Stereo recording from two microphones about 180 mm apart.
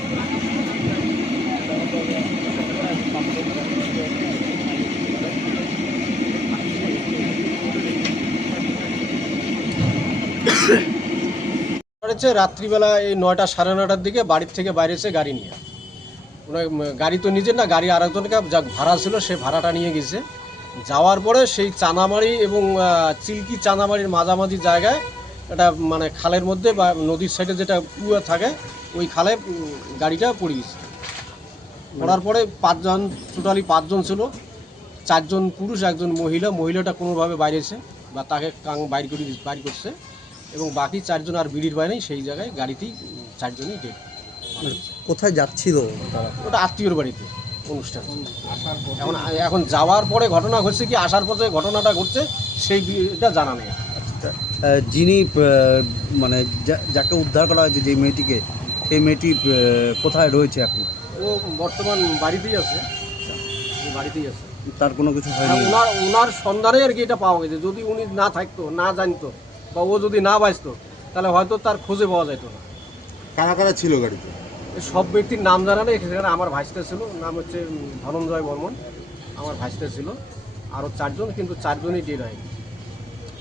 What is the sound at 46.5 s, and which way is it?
Speech, centre (ahead or behind).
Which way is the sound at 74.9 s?
5° left (ahead or behind).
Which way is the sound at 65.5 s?
Centre (ahead or behind).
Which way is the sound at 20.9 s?
Centre (ahead or behind).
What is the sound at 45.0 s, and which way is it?
Speech, 45° left (ahead or behind).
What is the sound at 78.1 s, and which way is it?
Speech, 5° left (ahead or behind).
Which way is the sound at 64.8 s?
50° left (ahead or behind).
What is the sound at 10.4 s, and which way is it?
Throat clearing, 20° right (ahead or behind).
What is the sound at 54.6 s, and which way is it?
Speech, 50° left (ahead or behind).